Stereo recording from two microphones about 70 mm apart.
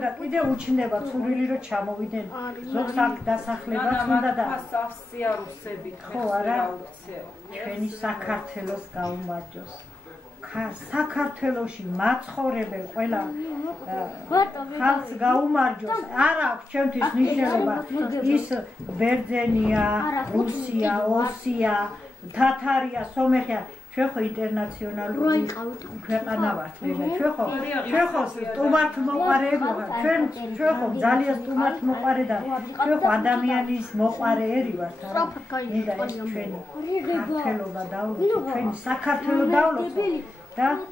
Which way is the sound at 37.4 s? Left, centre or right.
Centre.